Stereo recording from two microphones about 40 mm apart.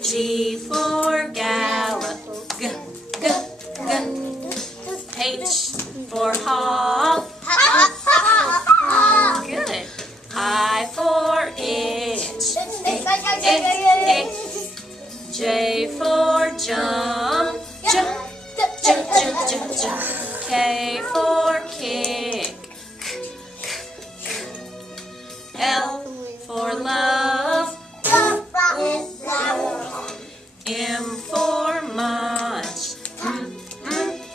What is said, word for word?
G for gallop, g, g, g. H for hop, hop, hop, hop. Good. I for itch, itch, itch, itch. J for jump, jump, jump, jump, jump, jump. K for kick, L for love, M for munch,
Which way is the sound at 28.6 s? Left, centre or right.
Left.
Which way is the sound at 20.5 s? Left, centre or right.
Centre.